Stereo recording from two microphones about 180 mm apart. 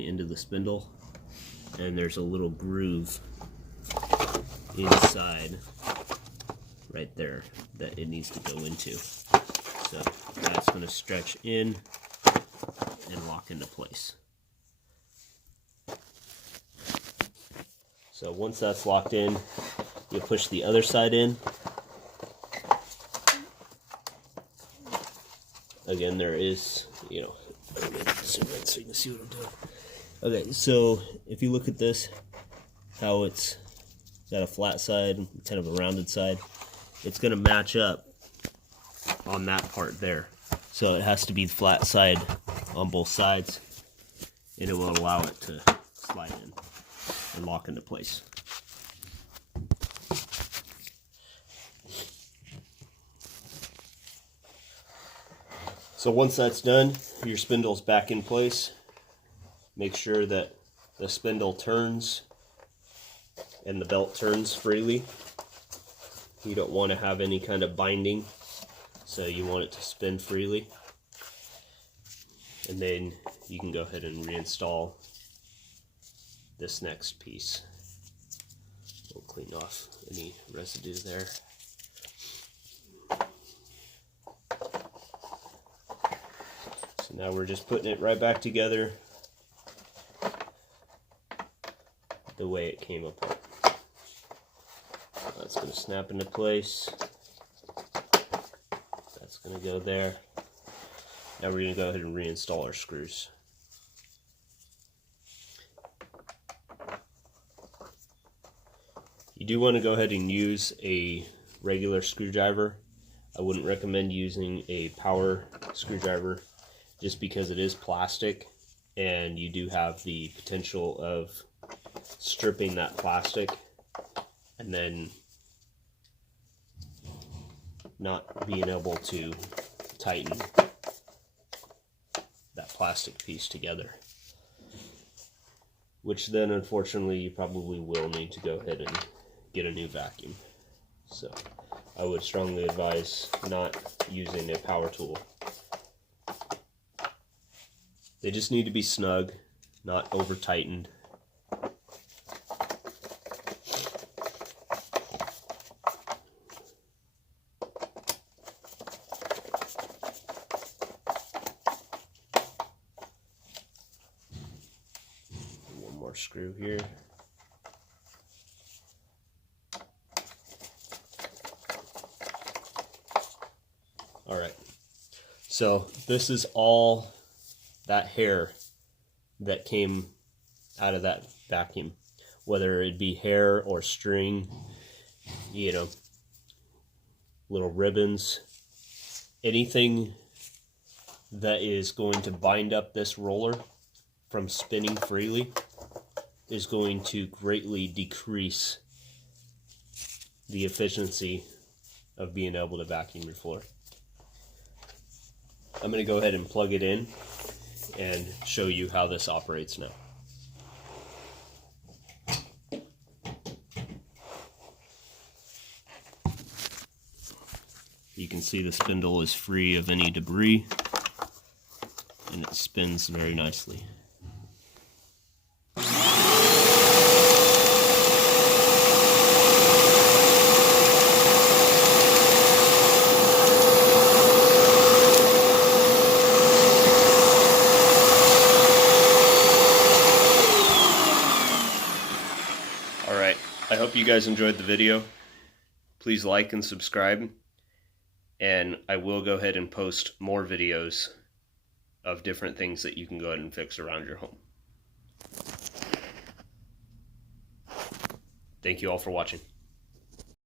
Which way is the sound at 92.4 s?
30° left (ahead or behind).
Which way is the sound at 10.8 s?
80° left.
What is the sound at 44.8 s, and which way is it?
Speech, 10° left (ahead or behind).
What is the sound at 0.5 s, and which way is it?
Speech, 50° left (ahead or behind).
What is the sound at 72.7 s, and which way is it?
Speech, 40° left (ahead or behind).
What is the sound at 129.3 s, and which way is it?
Typing, centre (ahead or behind).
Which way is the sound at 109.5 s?
30° left (ahead or behind).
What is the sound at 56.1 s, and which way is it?
Speech, 35° left (ahead or behind).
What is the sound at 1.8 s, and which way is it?
Speech, 80° left.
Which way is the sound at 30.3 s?
15° left (ahead or behind).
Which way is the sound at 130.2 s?
Centre (ahead or behind).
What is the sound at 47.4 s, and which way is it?
Speech, 20° left (ahead or behind).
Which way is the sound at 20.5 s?
30° left (ahead or behind).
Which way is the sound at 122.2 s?
30° left (ahead or behind).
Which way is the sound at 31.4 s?
25° left (ahead or behind).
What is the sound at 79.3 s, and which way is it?
Speech, 35° left (ahead or behind).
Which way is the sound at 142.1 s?
30° left (ahead or behind).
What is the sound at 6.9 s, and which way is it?
Speech, 55° left (ahead or behind).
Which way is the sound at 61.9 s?
Centre (ahead or behind).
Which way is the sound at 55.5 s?
Centre (ahead or behind).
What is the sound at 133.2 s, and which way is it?
Speech, 30° left (ahead or behind).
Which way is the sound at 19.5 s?
5° right (ahead or behind).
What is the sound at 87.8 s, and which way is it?
Speech, 35° left (ahead or behind).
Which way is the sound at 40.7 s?
45° left (ahead or behind).